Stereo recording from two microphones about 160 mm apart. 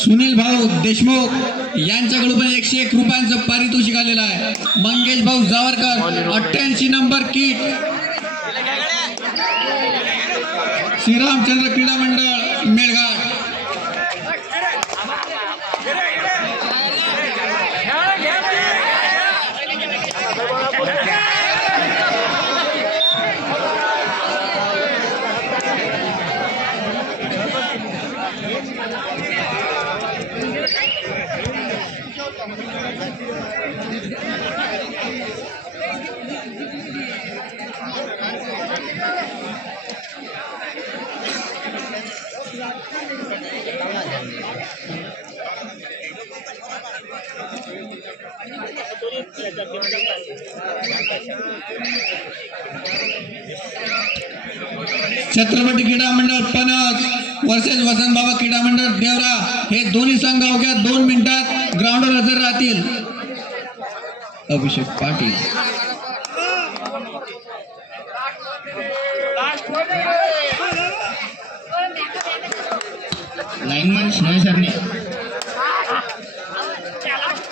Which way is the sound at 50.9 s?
55° left (ahead or behind).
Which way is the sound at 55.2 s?
25° left (ahead or behind).